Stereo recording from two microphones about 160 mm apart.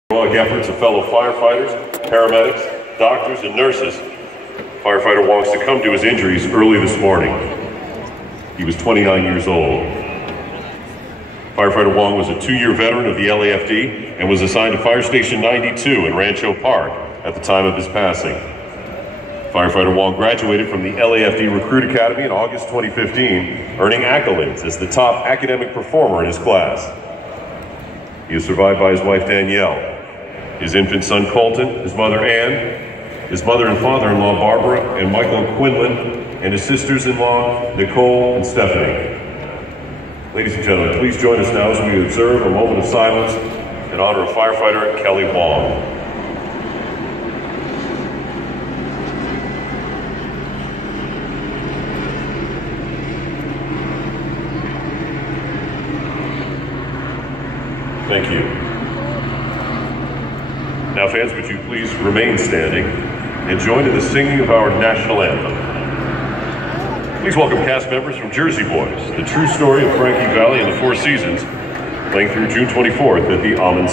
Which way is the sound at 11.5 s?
Centre (ahead or behind).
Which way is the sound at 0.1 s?
Centre (ahead or behind).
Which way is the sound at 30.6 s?
Centre (ahead or behind).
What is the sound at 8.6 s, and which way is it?
A man's voice, centre (ahead or behind).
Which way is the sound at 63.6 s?
Centre (ahead or behind).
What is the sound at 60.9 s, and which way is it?
A man's voice, 5° right (ahead or behind).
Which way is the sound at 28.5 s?
10° left (ahead or behind).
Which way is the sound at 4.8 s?
Centre (ahead or behind).